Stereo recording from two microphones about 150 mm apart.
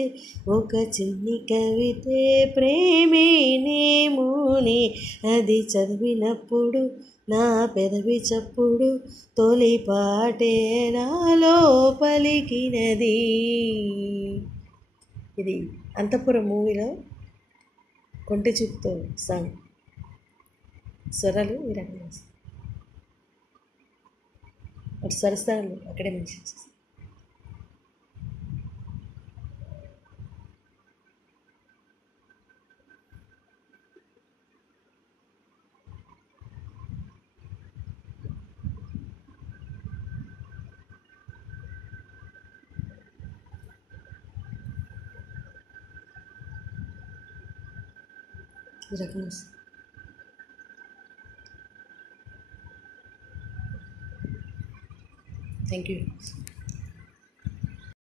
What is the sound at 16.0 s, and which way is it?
Mantra, 5° right (ahead or behind).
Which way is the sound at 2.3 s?
Centre (ahead or behind).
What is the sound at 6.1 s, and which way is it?
Speech, 20° right (ahead or behind).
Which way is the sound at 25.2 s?
Centre (ahead or behind).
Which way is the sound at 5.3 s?
5° right (ahead or behind).